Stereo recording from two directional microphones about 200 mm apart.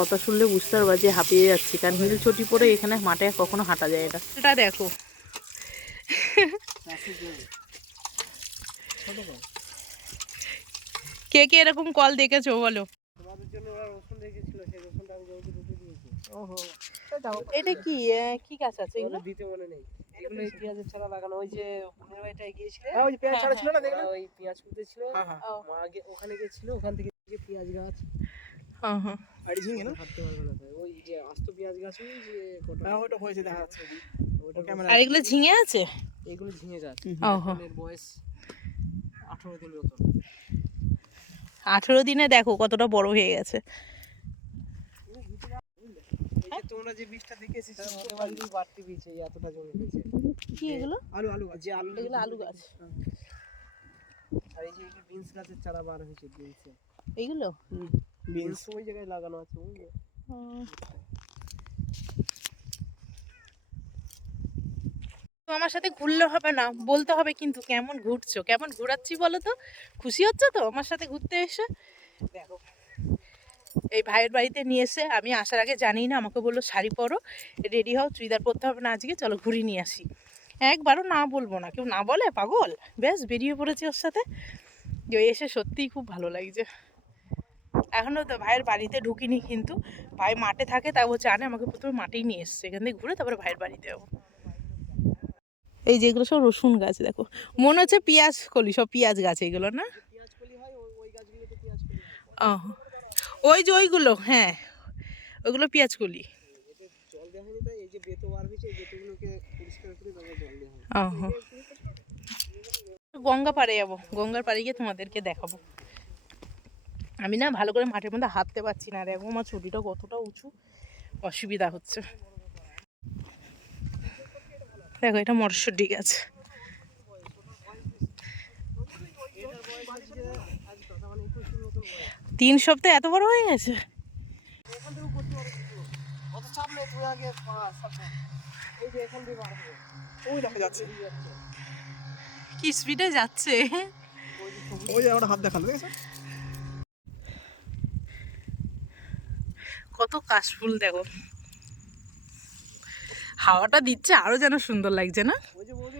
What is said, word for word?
কথা শুনলে বুঝতে পারবা যে হাঁপিয়ে যাচ্ছি, কারণ হিল চটি পরে এখানে মাঠে কখনো হাঁটা যায় না। এটা দেখো কে কে এরকম কল দেখেছো বলো? এটা কি কি গাছ আছে এগুলো? দিতে মনে নেই, এগুলো পেঁয়াজের চারা লাগানো। ওই যে বোনের বাড়িটায় গিয়েছিল, হ্যাঁ ওই পেঁয়াজ চারা ছিল না, দেখলে ওই পেঁয়াজ পুঁতে ছিল, হ্যাঁ হ্যাঁ মা আগে ওখানে গিয়েছিল, ওখান থেকে পেঁয়াজ গাছ, হ্যাঁ হ্যাঁ বাড়ি ঝিঙে না হাঁটতে পারবে না, ওই যে আস্ত পেঁয়াজ গাছ, ওই যে কটা, হ্যাঁ ওটা হয়েছে দেখা যাচ্ছে ওটা ক্যামেরা। আর এগুলো ঝিঙে আছে, এগুলো ঝিঙে গাছ, ওহো এর বয়স আঠারো দিন মতো। আঠারো দিনে দেখো কতটা বড় হয়ে গেছে। তোমরা যে বীজটা দেখেছিস ওটা বাড়ির বাড়তি বীজ, এই এতটা জমি হয়েছে। কি এগুলো? আলু আলু যে আলু, এগুলো আলু গাছ। আর এই যে এই বিনস গাছের চারা বার হয়েছে, বিনস এইগুলো বিনস ওই জায়গায় লাগানো আছে, ওই যে তো আমার সাথে ঘুরলে হবে না, বলতে হবে কিন্তু কেমন ঘুরছো, কেমন ঘোরাচ্ছি বলো তো? খুশি হচ্ছে তো আমার সাথে ঘুরতে এসে? দেখো এই ভাইয়ের বাড়িতে নিয়ে এসে আমি আসার আগে জানি না, আমাকে বললো শাড়ি পরো, রেডি হও, চুড়িদার পরতে হবে না আজকে, চলো ঘুরিয়ে নিয়ে আসি। একবারও না বলবো না, কেউ না বলে পাগল, বেশ বেরিয়ে পড়েছি ওর সাথে। এসে সত্যিই খুব ভালো লাগছে। এখনও তো ভাইয়ের বাড়িতে ঢুকিনি, কিন্তু ভাই মাঠে থাকে তাই ও জানে, আমাকে প্রথমে মাঠেই নিয়ে এসছে, এখান থেকে ঘুরে তারপরে ভাইয়ের বাড়িতে যাবো। এই যেগুলো সব রসুন গাছ, দেখো মনে হচ্ছে পেঁয়াজ কলি, সব পেঁয়াজ গাছ এগুলো না? ও ওই যে ওইগুলো, হ্যাঁ ওইগুলো পেঁয়াজ কলি। গঙ্গা পাড়ে যাবো, গঙ্গার পাড়ে গিয়ে তোমাদেরকে দেখাবো। আমি না ভালো করে মাঠের মধ্যে হাঁটতে পারছি না, দেখো আমার ছুটিটা কতটা উঁচু, অসুবিধা হচ্ছে। দেখো এটা মটরশুঁটি গাছ, তিন সপ্তাহে এত বড় হয়ে গেছে। কি স্পিডে যাচ্ছে, হাত দেখালো। কত কাশফুল দেখো, হাওয়াটা দিচ্ছে আরো যেন সুন্দর লাগছে না?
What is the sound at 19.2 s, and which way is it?
Speech, 60° right (ahead or behind).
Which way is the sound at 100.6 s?
15° right (ahead or behind).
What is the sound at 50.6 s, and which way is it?
Speech, 40° left (ahead or behind).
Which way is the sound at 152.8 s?
20° right (ahead or behind).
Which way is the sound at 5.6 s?
15° left (ahead or behind).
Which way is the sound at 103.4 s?
25° left (ahead or behind).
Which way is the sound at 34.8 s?
40° left (ahead or behind).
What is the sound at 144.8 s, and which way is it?
A man's voice, 40° left (ahead or behind).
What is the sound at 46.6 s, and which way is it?
A man's voice, 50° left (ahead or behind).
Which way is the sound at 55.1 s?
60° right (ahead or behind).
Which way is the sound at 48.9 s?
15° right (ahead or behind).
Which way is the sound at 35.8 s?
20° left (ahead or behind).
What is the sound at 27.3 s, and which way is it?
A man's voice, 60° left (ahead or behind).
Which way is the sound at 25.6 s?
60° right (ahead or behind).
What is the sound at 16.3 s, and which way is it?
Speech, 5° left (ahead or behind).